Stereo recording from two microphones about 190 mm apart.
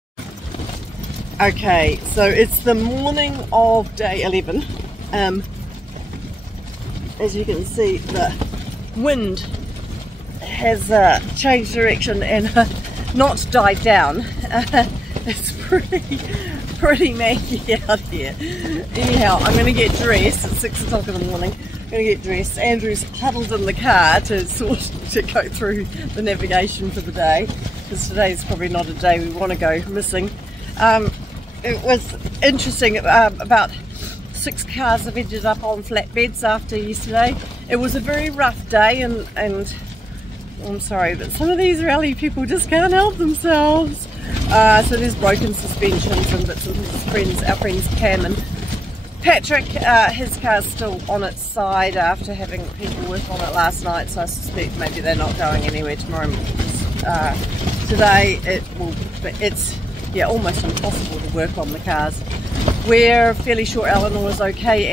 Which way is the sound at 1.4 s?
5° right (ahead or behind).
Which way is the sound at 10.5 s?
5° left (ahead or behind).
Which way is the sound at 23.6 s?
Centre (ahead or behind).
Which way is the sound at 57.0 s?
5° right (ahead or behind).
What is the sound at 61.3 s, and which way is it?
Speech, centre (ahead or behind).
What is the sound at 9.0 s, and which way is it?
Speech, centre (ahead or behind).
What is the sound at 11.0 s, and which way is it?
Speech, 5° left (ahead or behind).